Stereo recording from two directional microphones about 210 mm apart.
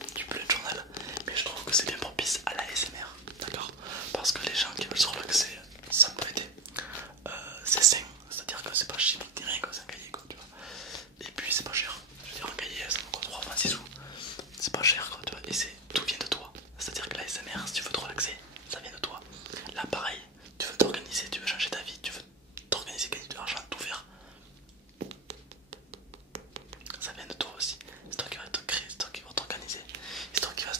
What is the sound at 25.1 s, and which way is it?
Hands, 30° right (ahead or behind).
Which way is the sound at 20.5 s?
15° right (ahead or behind).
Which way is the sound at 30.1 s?
Centre (ahead or behind).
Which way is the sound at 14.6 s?
15° left (ahead or behind).